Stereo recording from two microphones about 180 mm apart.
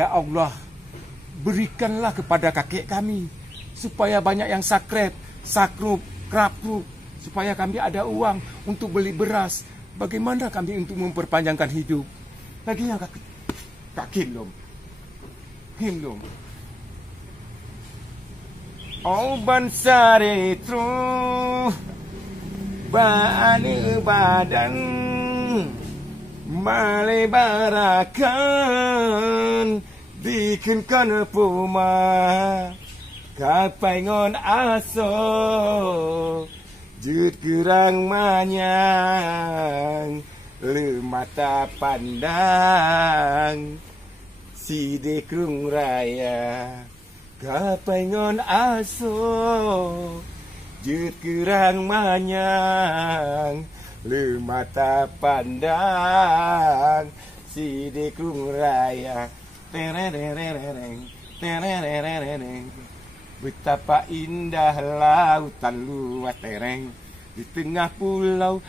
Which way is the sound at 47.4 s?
15° right (ahead or behind).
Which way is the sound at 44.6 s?
15° right (ahead or behind).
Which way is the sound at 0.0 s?
15° right (ahead or behind).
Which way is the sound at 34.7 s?
5° right (ahead or behind).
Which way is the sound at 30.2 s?
20° right (ahead or behind).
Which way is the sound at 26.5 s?
15° right (ahead or behind).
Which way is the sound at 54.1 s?
25° right (ahead or behind).